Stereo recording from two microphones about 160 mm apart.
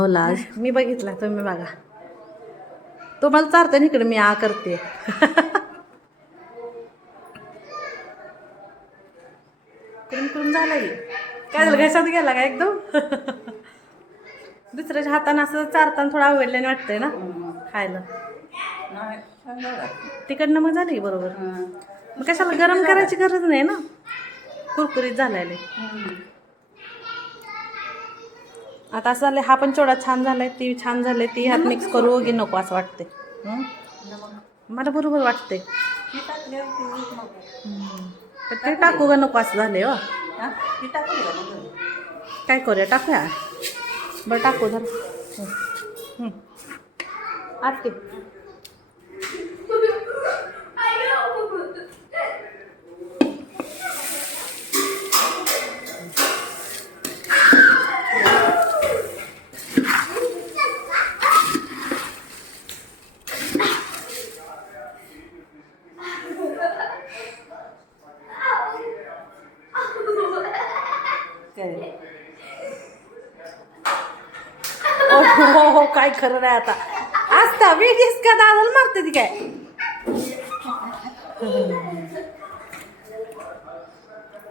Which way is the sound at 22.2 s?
10° right (ahead or behind).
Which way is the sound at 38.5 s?
20° right (ahead or behind).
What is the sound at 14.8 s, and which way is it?
A woman's voice, centre (ahead or behind).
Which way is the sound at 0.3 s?
Centre (ahead or behind).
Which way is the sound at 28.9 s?
5° right (ahead or behind).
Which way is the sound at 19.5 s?
Centre (ahead or behind).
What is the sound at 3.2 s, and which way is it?
A woman's voice, 5° left (ahead or behind).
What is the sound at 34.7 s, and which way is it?
A woman's voice, 10° right (ahead or behind).